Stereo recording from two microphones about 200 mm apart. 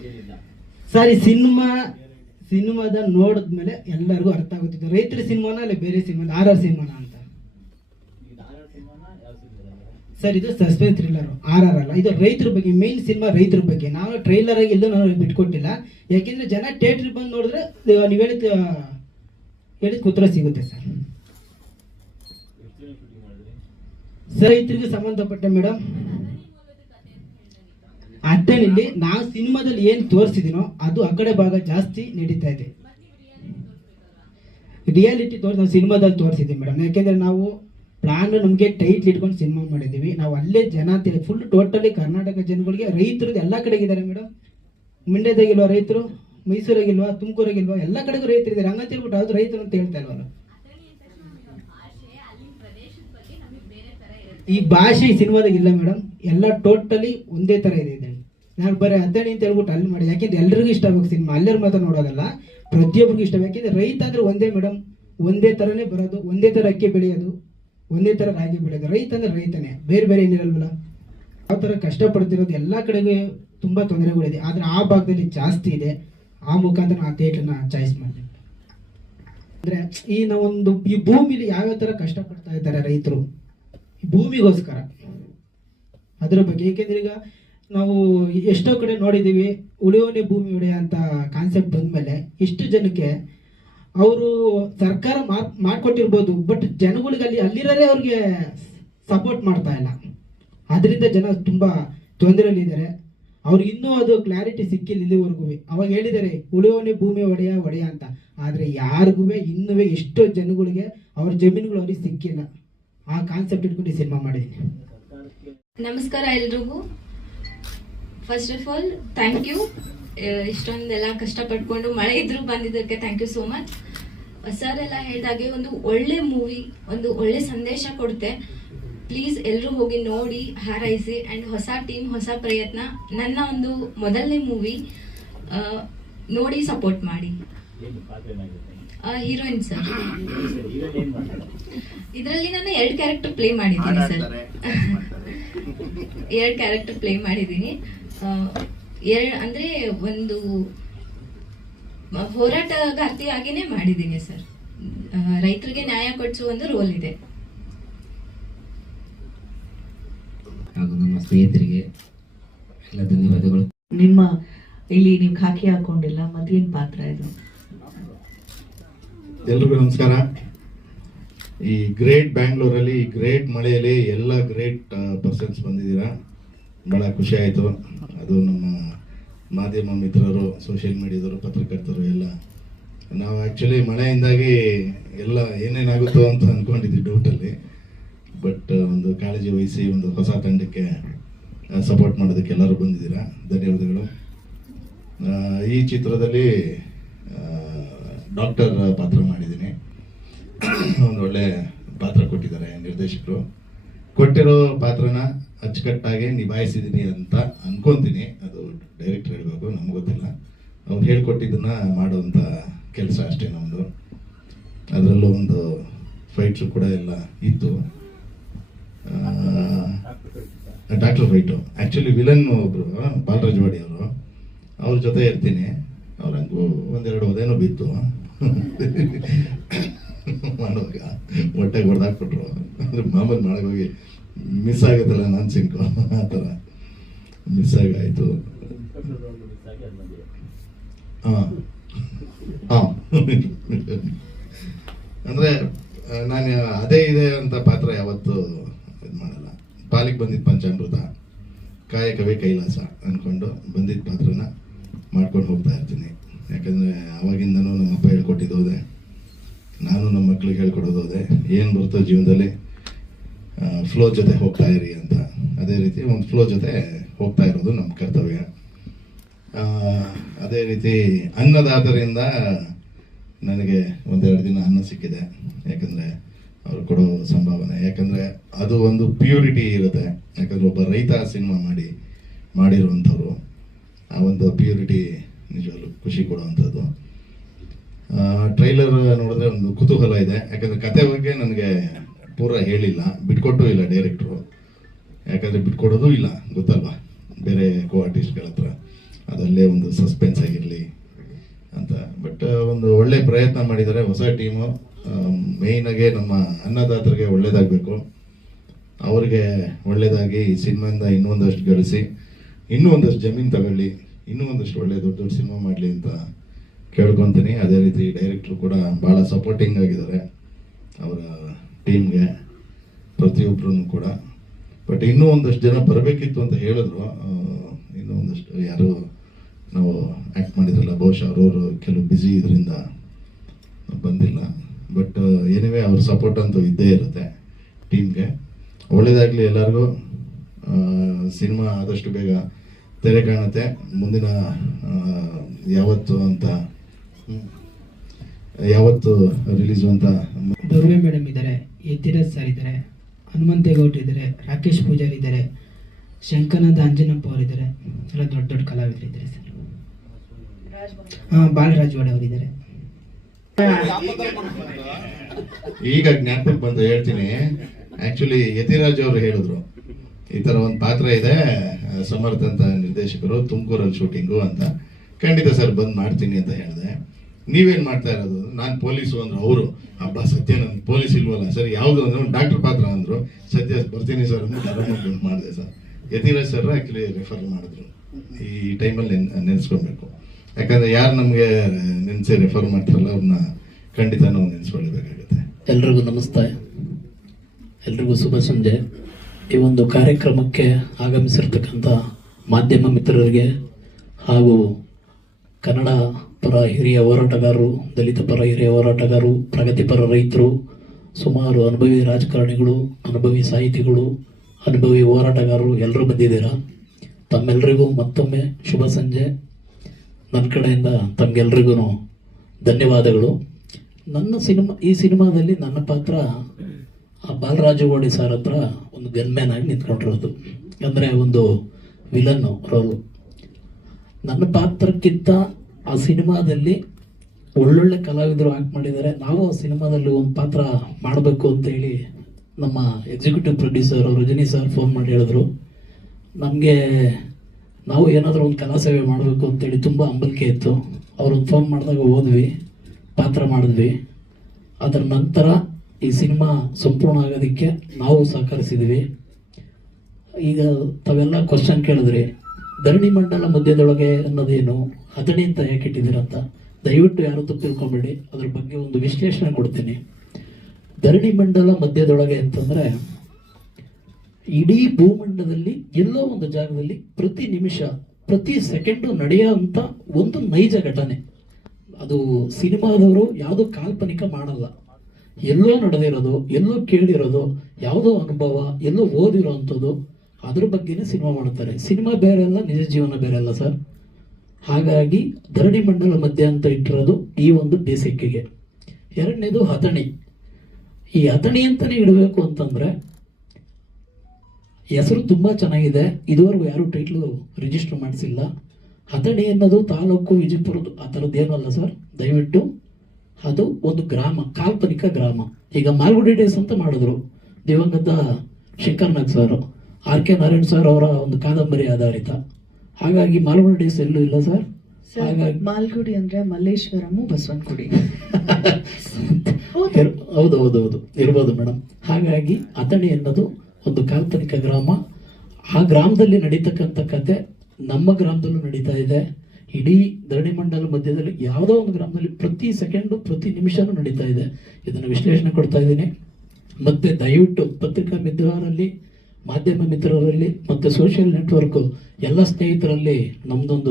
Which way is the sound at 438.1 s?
30° left (ahead or behind).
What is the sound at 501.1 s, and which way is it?
A man's voice, 30° left (ahead or behind).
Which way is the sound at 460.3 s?
30° left (ahead or behind).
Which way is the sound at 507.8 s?
30° left (ahead or behind).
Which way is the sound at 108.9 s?
35° left (ahead or behind).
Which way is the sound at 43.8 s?
35° left (ahead or behind).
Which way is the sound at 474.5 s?
30° left (ahead or behind).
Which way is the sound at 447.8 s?
30° left (ahead or behind).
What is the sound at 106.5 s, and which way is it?
A man's voice, 40° left (ahead or behind).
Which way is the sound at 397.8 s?
30° left (ahead or behind).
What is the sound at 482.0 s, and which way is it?
Speech, 30° left (ahead or behind).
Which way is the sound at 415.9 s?
30° left (ahead or behind).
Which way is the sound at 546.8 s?
30° left (ahead or behind).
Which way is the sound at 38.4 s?
35° left (ahead or behind).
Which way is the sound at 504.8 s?
30° left (ahead or behind).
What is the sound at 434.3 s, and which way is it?
A man's voice, 30° left (ahead or behind).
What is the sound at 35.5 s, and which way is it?
Speech, 40° left (ahead or behind).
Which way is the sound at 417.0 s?
30° left (ahead or behind).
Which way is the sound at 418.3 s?
30° left (ahead or behind).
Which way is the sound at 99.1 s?
40° left (ahead or behind).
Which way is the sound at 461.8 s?
30° left (ahead or behind).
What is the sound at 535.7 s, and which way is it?
Speech, 30° left (ahead or behind).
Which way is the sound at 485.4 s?
30° left (ahead or behind).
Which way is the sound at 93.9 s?
35° left (ahead or behind).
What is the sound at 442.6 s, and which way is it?
Speech, 30° left (ahead or behind).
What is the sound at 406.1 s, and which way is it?
Speech, 30° left (ahead or behind).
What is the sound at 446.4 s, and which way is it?
Speech, 30° left (ahead or behind).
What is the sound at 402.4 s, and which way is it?
Speech, 30° left (ahead or behind).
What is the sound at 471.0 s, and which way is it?
Speech, 30° left (ahead or behind).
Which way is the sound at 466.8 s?
30° left (ahead or behind).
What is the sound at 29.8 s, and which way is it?
Speech, 35° left (ahead or behind).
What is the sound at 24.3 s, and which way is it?
A man's voice, 35° left (ahead or behind).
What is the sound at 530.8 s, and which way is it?
Speech, 30° left (ahead or behind).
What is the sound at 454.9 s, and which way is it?
Speech, 30° left (ahead or behind).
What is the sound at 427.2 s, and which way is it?
A man's voice, 30° left (ahead or behind).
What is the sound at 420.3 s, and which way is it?
A man's voice, 30° left (ahead or behind).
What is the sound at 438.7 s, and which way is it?
Speech, 30° left (ahead or behind).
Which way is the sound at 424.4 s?
30° left (ahead or behind).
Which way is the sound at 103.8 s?
40° left (ahead or behind).